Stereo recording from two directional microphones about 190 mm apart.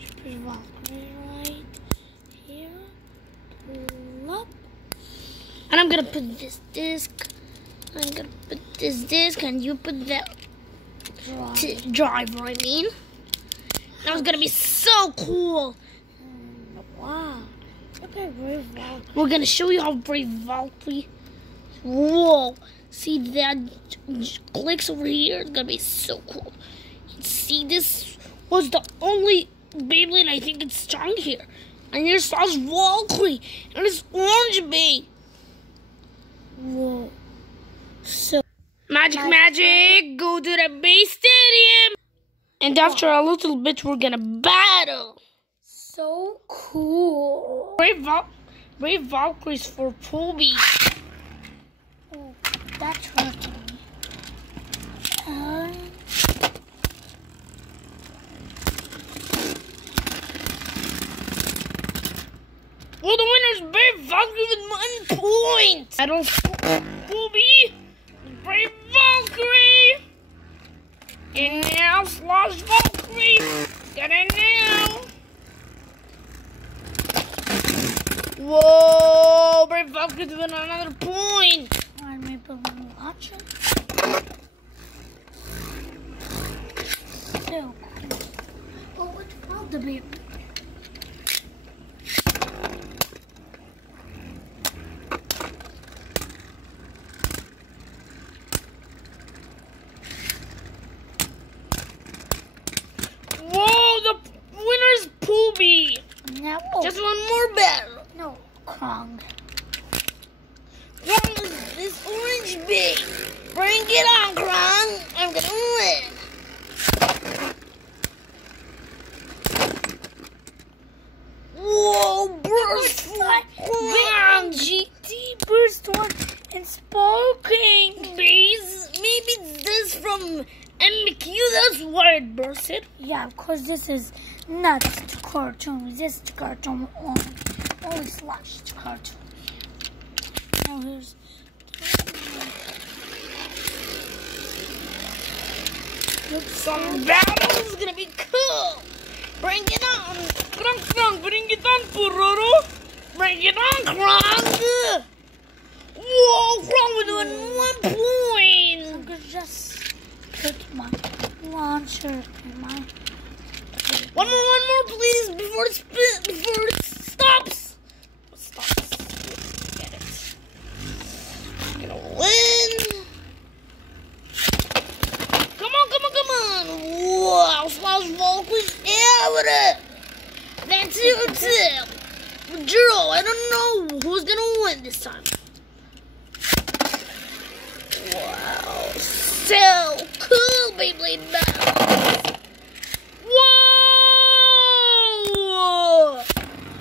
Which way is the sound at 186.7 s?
10° left (ahead or behind).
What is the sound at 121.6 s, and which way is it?
Babbling, 5° right (ahead or behind).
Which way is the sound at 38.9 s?
5° right (ahead or behind).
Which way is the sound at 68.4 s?
Centre (ahead or behind).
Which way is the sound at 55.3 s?
25° right (ahead or behind).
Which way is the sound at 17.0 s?
30° right (ahead or behind).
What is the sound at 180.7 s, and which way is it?
Speech, 5° left (ahead or behind).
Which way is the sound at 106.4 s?
20° right (ahead or behind).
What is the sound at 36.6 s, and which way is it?
Babbling, 45° right (ahead or behind).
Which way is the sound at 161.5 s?
20° right (ahead or behind).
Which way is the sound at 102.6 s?
15° right (ahead or behind).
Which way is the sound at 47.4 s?
35° right (ahead or behind).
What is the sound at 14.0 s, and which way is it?
A woman's voice, 5° left (ahead or behind).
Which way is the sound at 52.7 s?
25° right (ahead or behind).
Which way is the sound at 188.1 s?
5° left (ahead or behind).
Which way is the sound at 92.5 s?
15° right (ahead or behind).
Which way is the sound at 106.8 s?
Centre (ahead or behind).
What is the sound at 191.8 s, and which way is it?
Wood, 5° right (ahead or behind).